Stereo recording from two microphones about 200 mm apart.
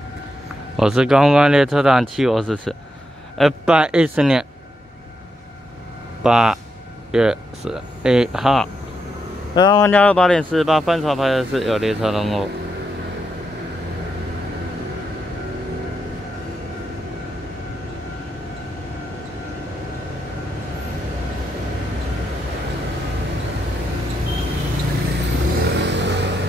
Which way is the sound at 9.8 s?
5° left (ahead or behind).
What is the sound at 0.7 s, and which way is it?
A man's voice, 5° right (ahead or behind).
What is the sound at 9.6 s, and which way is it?
Speech, 20° left (ahead or behind).